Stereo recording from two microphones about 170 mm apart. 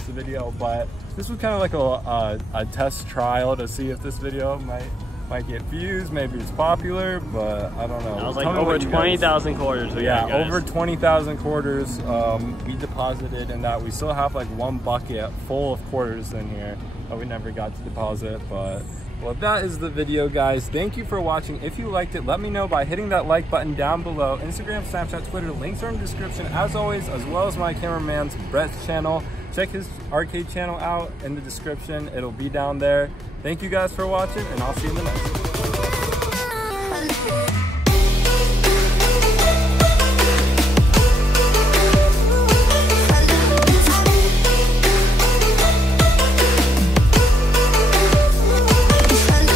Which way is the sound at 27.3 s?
20° right (ahead or behind).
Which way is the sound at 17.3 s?
15° right (ahead or behind).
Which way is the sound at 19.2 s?
20° right (ahead or behind).